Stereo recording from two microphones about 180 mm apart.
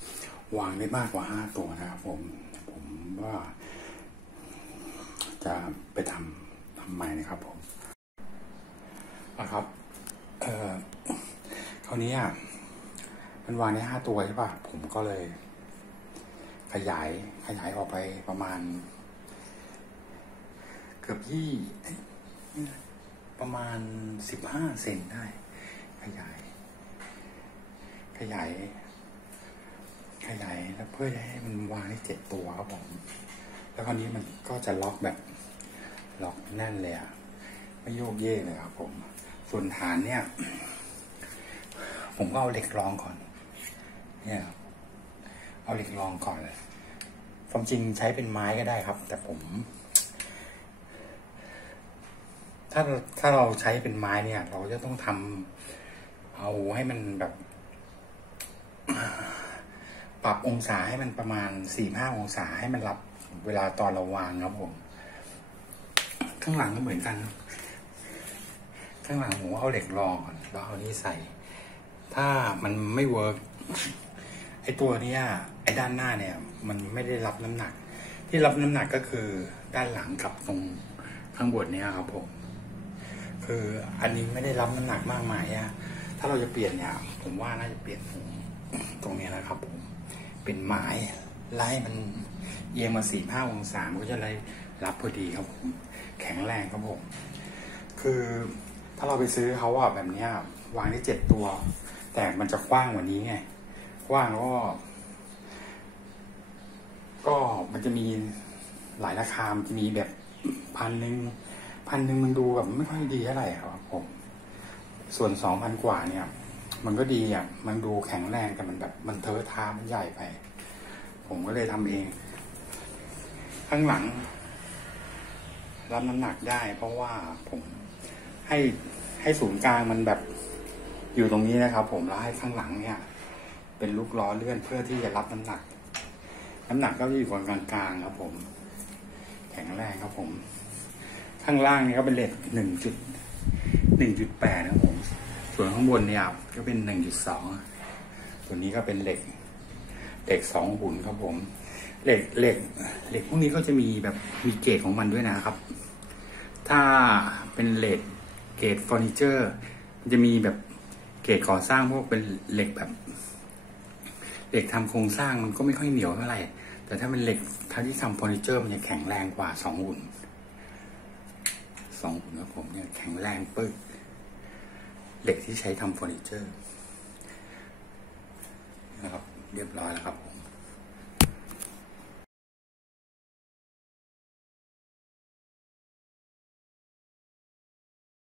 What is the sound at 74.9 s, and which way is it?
Speech, 5° left (ahead or behind).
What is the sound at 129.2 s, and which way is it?
A man's voice, 10° left (ahead or behind).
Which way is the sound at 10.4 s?
20° left (ahead or behind).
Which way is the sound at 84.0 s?
15° left (ahead or behind).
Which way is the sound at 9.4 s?
15° left (ahead or behind).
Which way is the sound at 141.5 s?
15° left (ahead or behind).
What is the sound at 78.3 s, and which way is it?
Speech, centre (ahead or behind).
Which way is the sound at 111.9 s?
20° left (ahead or behind).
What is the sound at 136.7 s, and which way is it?
A man's voice, 15° left (ahead or behind).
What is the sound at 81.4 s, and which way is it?
A man's voice, 5° left (ahead or behind).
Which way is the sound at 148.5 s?
20° left (ahead or behind).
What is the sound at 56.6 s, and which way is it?
Speech, 10° left (ahead or behind).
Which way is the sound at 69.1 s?
10° left (ahead or behind).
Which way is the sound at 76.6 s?
15° left (ahead or behind).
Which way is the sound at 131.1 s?
10° left (ahead or behind).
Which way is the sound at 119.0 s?
20° left (ahead or behind).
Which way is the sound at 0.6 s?
15° left (ahead or behind).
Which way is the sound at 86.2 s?
15° left (ahead or behind).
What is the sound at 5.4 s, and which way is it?
Speech, 20° left (ahead or behind).